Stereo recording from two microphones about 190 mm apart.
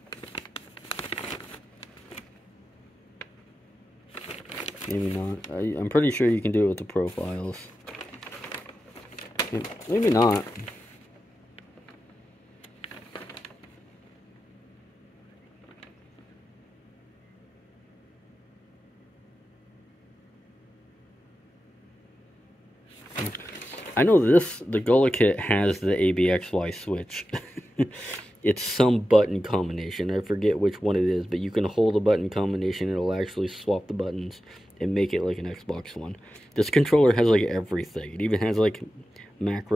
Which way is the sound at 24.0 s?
10° left (ahead or behind).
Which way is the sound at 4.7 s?
15° left (ahead or behind).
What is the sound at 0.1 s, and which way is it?
Tearing, 20° left (ahead or behind).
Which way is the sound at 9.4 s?
15° left (ahead or behind).